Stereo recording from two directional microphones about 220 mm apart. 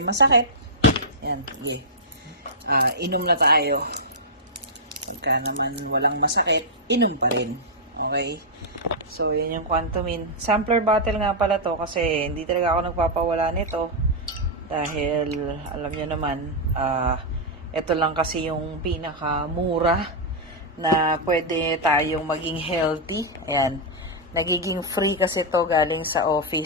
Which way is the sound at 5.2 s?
50° right (ahead or behind).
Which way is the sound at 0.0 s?
50° right (ahead or behind).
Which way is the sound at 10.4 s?
25° right (ahead or behind).